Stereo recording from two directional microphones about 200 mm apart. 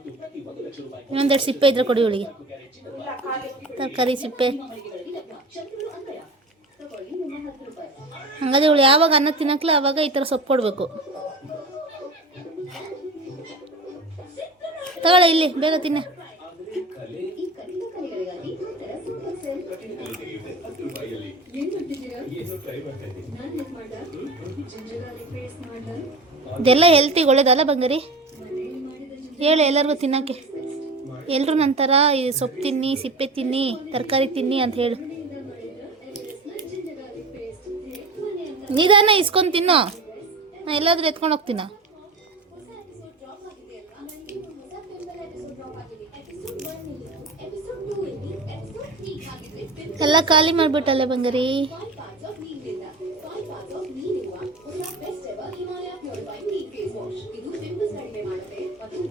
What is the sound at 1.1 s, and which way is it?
A woman's voice, 25° right (ahead or behind).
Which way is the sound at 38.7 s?
25° right (ahead or behind).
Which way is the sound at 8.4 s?
25° right (ahead or behind).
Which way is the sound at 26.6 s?
30° right (ahead or behind).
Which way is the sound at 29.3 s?
30° right (ahead or behind).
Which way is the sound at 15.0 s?
25° right (ahead or behind).